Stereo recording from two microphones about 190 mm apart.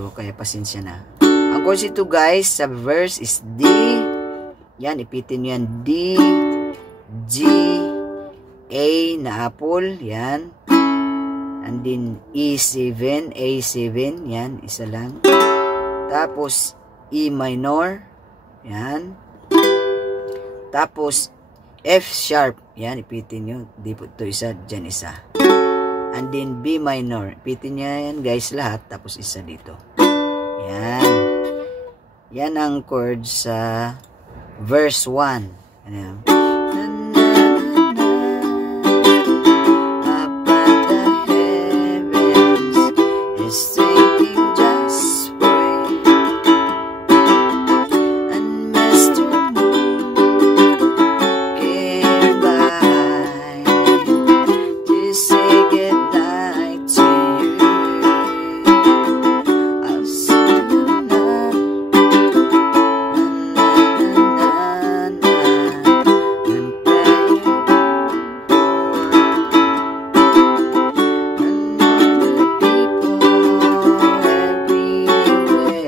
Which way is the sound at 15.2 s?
15° left (ahead or behind).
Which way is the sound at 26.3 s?
Centre (ahead or behind).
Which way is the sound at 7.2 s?
Centre (ahead or behind).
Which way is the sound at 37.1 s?
20° left (ahead or behind).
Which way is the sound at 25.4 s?
20° left (ahead or behind).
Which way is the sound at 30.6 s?
5° left (ahead or behind).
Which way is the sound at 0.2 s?
Centre (ahead or behind).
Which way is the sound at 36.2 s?
20° left (ahead or behind).